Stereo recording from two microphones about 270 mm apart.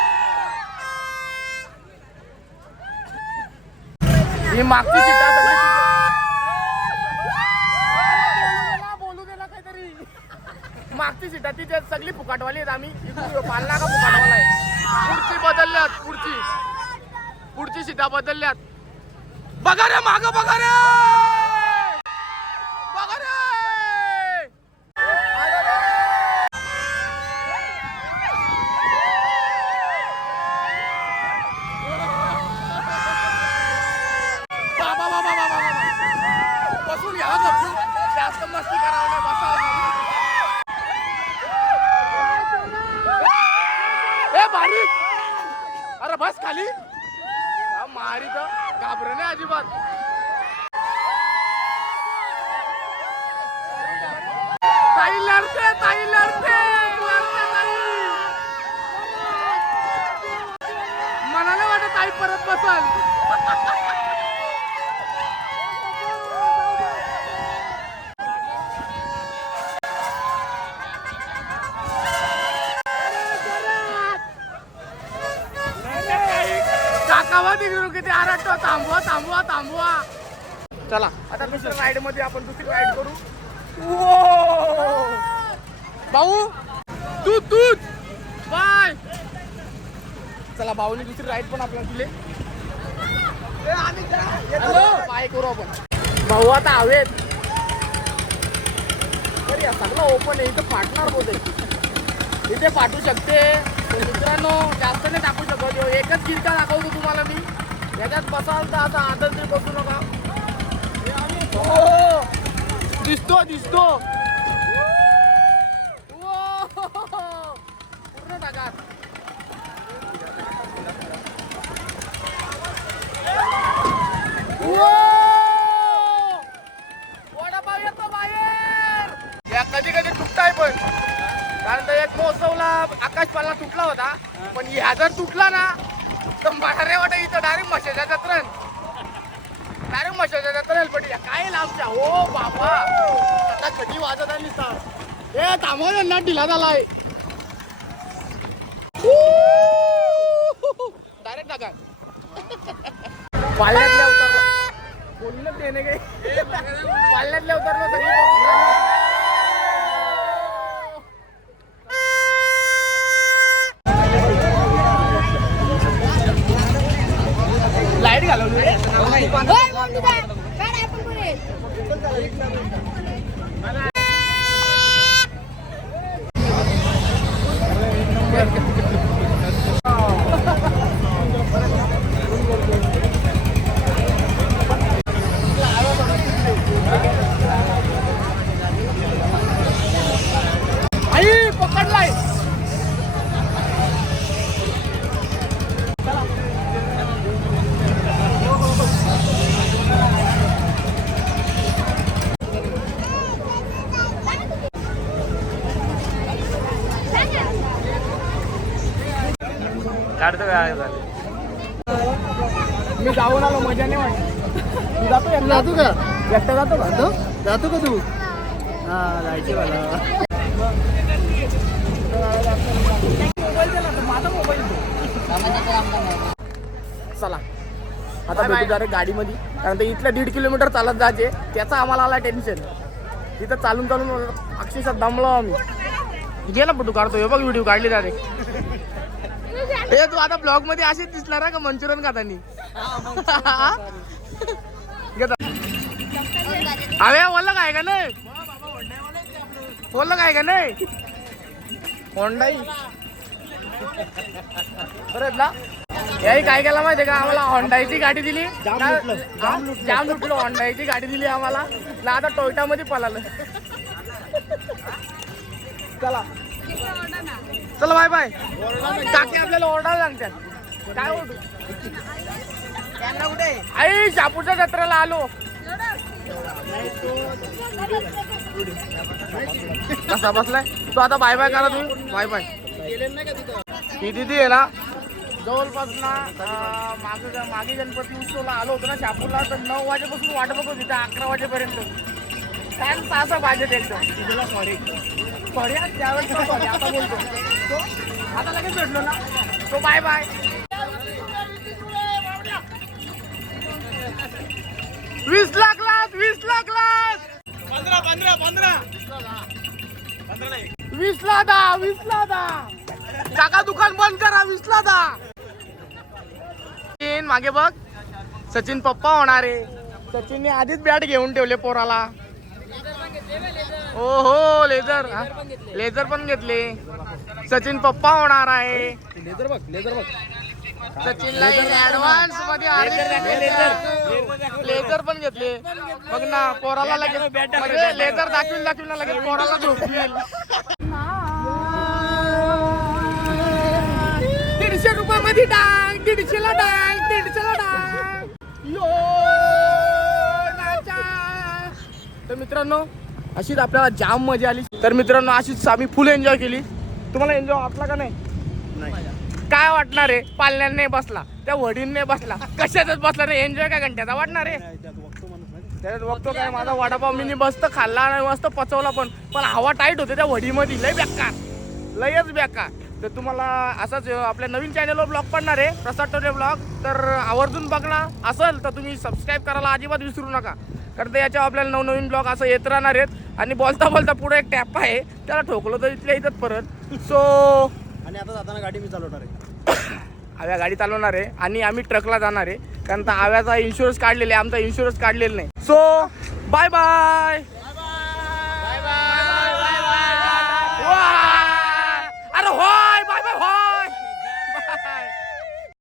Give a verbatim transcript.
ही मागची सीट बोलू दे ना काहीतरी. मागची सीट तिथे सगळी फुकाटवाली आहेत. आम्ही पालना का फुकाटवाला आहे. पुढची बदलल्यात. पुढची पुढची सीटा बदलल्यात. बघा रे माग बघा रे बघा रे. बाबा बाबा बाबा बसून घ्या. जास्त मस्ती करावं नाही. बसा. ए बारीक. अरे बस खाली. मारी तर घाबरं नाही अजिबात. ताई लढते ताई लढते मनाला वाटत ताई परत बसल. किती आरटतो. थांबवा थांबवा थांबवा. चला आता दुसऱ्या राईड मध्ये आपण दुसरी राईड करू. भाऊ तू तूच बाय. चला भाऊनी दुसरी राईड पण आपल्याला दिली. बाय करू आपण. भाऊ आता हवेत. तरी सगळं ओपन आहे. इथं फाटणार बोलते. इथे फाटू शकते. मित्रांनो जास्त नाही टाकू शकत. एकच किरका दाखवतो तुम्हाला मी. याच्यात बसाल तर आता आदर ते बसू नका. दिसतो दिसतो पूर्ण टाका. वडापाव येतो बाहेर. या कधी कधी तुटताय पण. कारण तर एक महोत्सवला आकाश पालना तुटला होता. पण ह्या जर तुटला ना तर मला रे वाटत इथं डायरेक्ट मशाच्या जत्रेन. डायरेक्ट मशाच्या जत्रेल पण काय लांबच्या. हो बाबा आता कधी वाजत आली सर. हे थांबव त्यांना ढिला झालाय. डायरेक्ट टाका. पाल्यातल्या उतरलो. बोललं देणे काही. पाल्यातल्या उतरलो सगळी. लाईट घालवली. आई पकडलाय. काढतो काय झालं. मी जाऊन आलो, मजा नाही वाटत. तू जातो एकटा? जातो का? एकटा जातो का? जातो जातो का तू? हा जायचे मला. मोबाईल दिला तर माझा मोबाईल चला आता भेटू डायरेक्ट गाडीमध्ये. कारण ते इथल्या दीड किलोमीटर चालत जायचे, त्याचा आम्हाला आला टेन्शन. तिथं चालून चालून अक्षरशः दमलो आम्ही. गेला फोटो काढतो, हे बघ व्हिडिओ काढली डायरेक्ट. हे तू आता ब्लॉग मध्ये असेच दिसणार आहे का मंचुरियन खातानी? अरे बोललं काय का नाही, बोललं काय का नाही होंडाई बरं ना. याही काय केला माहितीये का, आम्हाला होंडाईची गाडी दिली, जाम लुटलो. होंडाईची गाडी दिली आम्हाला ना, आता टोयोटा मध्ये पळालं. चला चला बाय बाय. काकी आपल्याला ऑर्डर सांगतात काय ओरडू. आई शापूरच्या जत्रेला आलो. कसा बसलाय तू आता? बाय बाय करा तुम्ही, बाय बाय. ही दिदी आहे ना, जवळपास ना मागे मागे गणपती उत्सवला आलो होतो ना शापूरला, तर नऊ वाजेपासून वाट बघत होती अकरा वाजेपर्यंत. टाइम सहा सहा वाजत एकदम. सॉरी सॉरी त्यावेळेस सॉरी आता बोलतो. आता लगेच भेटलो ना तो. Bye bye. वीस लाख लाख वीस लाख लाख पंधरा पंधरा पंधरा वीस ला दहा वीस ला दहा. काका दुकान बंद करा, वीस ला दहा. मागे बघ सचिन पप्पा होणार आहे. सचिनने आधीच बॅट घेऊन ठेवले पोराला. ओ हो लेझर लेझर पण घेतले. सचिन पप्पा होणार आहे. लेझर बघ लेझर बघ. सचिनला ऍडव्हान्स मध्ये लेझर पण घेतले. बघ ना पोराला लगेच लेझर दाखवून दाखवून लगेच पोराला झोपवेल. दीडशे रुपये मध्ये डांग, दीडशेला डांग, दीडशेला डांग. यो नाचा. तर मित्रांनो अशीच आपल्याला जाम मजा आली. तर मित्रांनो अशीच आम्ही फुल एन्जॉय केली. तुम्हाला एन्जॉय वाटला का नाही? काय वाटणार आहे? पालण्याने बसला, त्या वडीलने बसला, कशातच बसला नाही. एन्जॉय काय घंट्याचा वाटणार आहे? त्याच्यात बघतो काय माझा वडापाव मी मस्त खाल्ला आणि मस्त पचवला पण पण हवा टाईट होते त्या वडीमध्ये. लय बेकार, लयच बेकार. तर तुम्हाला असाच आपल्या नवीन चॅनलवर ब्लॉग पडणार आहे, प्रसाद टोरे ब्लॉग. तर आवर्जून बघला असेल तर तुम्ही सबस्क्राईब करायला अजिबात विसरू नका. कारण ते याच्यावर आपल्याला नवनवीन ब्लॉग असं येत राहणार आहेत. आणि बोलता बोलता पुढे एक टॅप आहे, त्याला ठोकलो तर इथल्या इथंच परत. सो आणि आता जाताना गाडी मी चालवणार आहे. आव्या गाडी चालवणार आहे आणि आम्ही ट्रकला जाणार आहे. कारण तर आव्याचा इन्शुरन्स काढलेला आहे, आमचा इन्शुरन्स काढलेला नाही. So bye bye. अरे होय बाय बाय होय.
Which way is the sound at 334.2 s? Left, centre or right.
Left.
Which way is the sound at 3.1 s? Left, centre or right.
Centre.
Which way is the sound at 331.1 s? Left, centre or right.
Centre.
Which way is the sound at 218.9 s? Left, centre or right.
Centre.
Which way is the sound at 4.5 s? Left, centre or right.
Centre.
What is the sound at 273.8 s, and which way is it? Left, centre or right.
Speech, centre.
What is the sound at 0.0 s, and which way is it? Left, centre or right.
Music, centre.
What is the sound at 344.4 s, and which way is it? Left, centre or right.
Vehicle, centre.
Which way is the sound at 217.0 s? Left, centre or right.
Centre.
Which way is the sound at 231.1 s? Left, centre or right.
Centre.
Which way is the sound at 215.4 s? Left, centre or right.
Centre.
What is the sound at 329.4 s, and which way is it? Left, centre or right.
Speech, left.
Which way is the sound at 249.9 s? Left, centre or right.
Centre.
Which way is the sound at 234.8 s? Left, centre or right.
Centre.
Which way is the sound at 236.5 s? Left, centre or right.
Centre.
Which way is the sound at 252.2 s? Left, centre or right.
Centre.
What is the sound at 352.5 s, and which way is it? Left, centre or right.
A man's voice, centre.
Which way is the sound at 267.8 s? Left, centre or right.
Centre.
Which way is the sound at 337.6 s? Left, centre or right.
Centre.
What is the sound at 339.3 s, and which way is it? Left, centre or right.
Speech, centre.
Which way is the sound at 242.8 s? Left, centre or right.
Centre.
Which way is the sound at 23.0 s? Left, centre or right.
Centre.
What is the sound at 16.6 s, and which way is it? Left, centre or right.
Vehicle, centre.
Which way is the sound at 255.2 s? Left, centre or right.
Centre.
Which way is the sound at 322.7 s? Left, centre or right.
Left.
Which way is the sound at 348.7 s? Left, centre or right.
Centre.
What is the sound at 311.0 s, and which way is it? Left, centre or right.
Speech, centre.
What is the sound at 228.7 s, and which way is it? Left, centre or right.
Speech, centre.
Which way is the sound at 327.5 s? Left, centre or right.
Centre.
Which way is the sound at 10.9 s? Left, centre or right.
Centre.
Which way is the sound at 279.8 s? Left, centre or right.
Centre.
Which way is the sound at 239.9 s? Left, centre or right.
Centre.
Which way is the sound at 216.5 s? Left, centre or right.
Centre.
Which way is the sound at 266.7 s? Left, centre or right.
Centre.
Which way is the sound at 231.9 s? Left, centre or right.
Centre.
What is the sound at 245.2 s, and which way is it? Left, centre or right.
Speech, centre.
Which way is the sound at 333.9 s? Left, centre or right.
Left.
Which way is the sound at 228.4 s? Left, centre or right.
Centre.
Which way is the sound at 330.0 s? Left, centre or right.
Centre.